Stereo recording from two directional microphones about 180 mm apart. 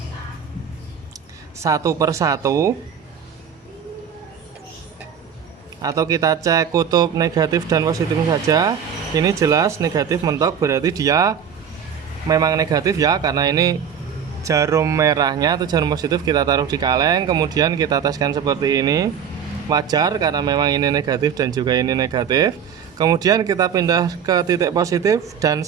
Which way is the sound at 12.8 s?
20° right (ahead or behind).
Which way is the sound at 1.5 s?
15° right (ahead or behind).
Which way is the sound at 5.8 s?
20° right (ahead or behind).